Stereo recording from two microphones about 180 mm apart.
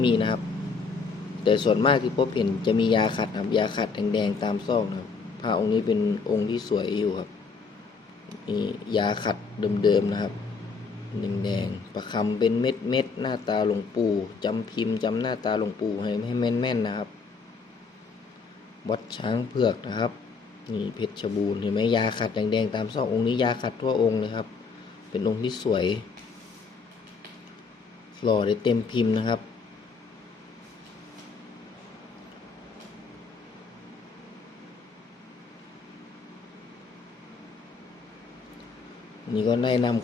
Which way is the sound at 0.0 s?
25° left (ahead or behind).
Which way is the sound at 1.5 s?
25° left (ahead or behind).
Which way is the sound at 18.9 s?
25° left (ahead or behind).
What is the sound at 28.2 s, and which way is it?
Speech, 25° left (ahead or behind).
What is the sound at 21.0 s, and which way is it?
Speech, 25° left (ahead or behind).